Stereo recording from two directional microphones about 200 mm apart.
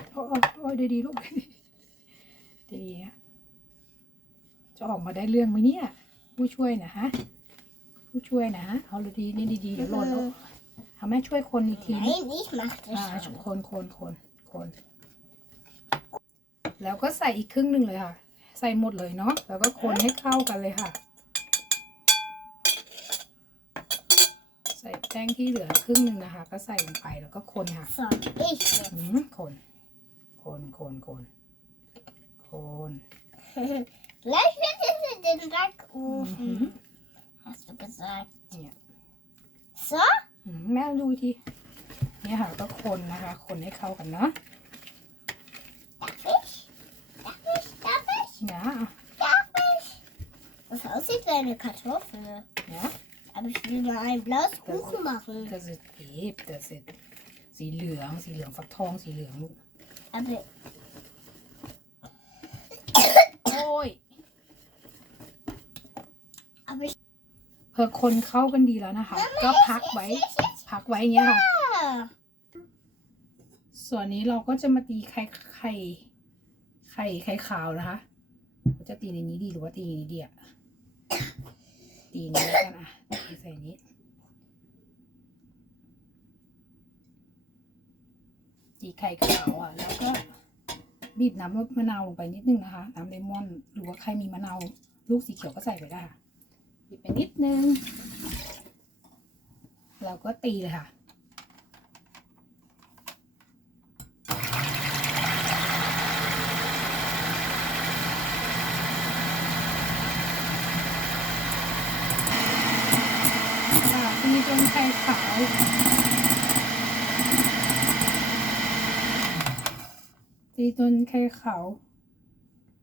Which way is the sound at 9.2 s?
15° left (ahead or behind).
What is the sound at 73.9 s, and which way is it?
Speech, centre (ahead or behind).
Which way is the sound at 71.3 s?
35° left (ahead or behind).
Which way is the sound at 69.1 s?
30° left (ahead or behind).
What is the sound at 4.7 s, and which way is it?
A woman's voice, 5° left (ahead or behind).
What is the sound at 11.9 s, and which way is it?
Speech, 30° left (ahead or behind).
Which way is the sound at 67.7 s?
5° left (ahead or behind).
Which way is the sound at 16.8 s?
Centre (ahead or behind).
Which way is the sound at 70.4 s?
5° left (ahead or behind).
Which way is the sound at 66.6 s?
30° left (ahead or behind).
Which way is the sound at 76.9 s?
5° left (ahead or behind).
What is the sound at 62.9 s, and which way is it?
Cough, 25° left (ahead or behind).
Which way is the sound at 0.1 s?
5° left (ahead or behind).